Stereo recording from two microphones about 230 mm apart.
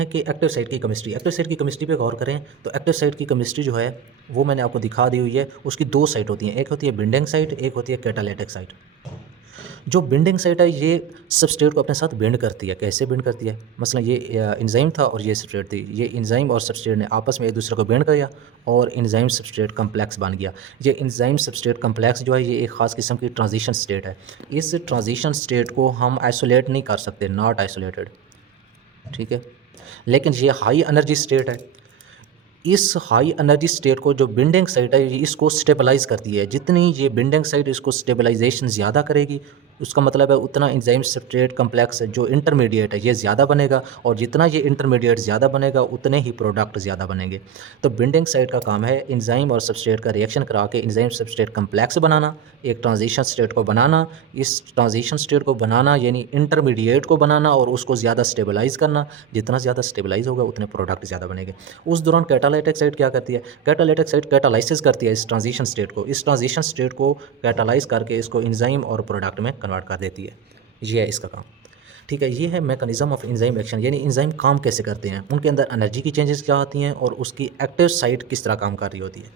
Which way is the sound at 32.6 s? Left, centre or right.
Right.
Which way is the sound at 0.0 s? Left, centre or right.
Right.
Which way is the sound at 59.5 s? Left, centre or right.
Right.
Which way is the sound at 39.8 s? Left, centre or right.
Right.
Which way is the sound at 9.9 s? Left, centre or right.
Right.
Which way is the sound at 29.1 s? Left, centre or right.
Right.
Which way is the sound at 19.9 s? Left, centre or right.
Right.